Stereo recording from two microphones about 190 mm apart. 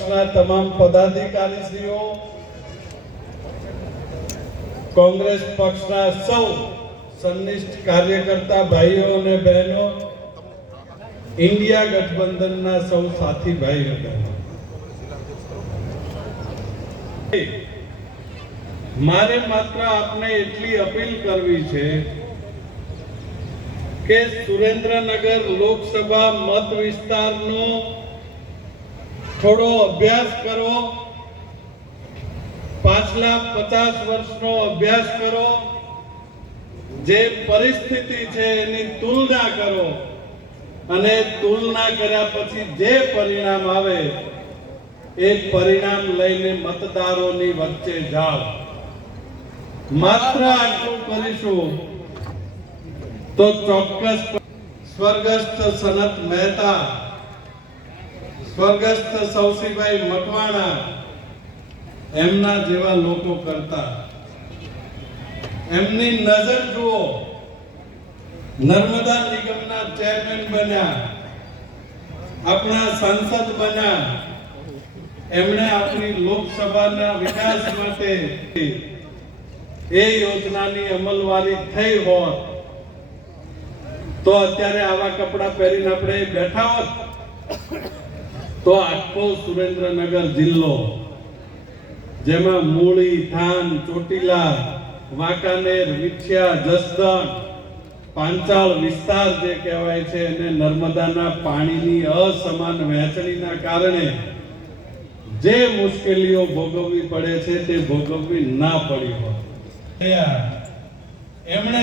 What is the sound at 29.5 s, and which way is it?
A man's voice, 55° right (ahead or behind).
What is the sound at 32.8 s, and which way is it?
A man's voice, 55° right (ahead or behind).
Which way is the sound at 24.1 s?
60° right (ahead or behind).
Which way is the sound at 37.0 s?
55° right (ahead or behind).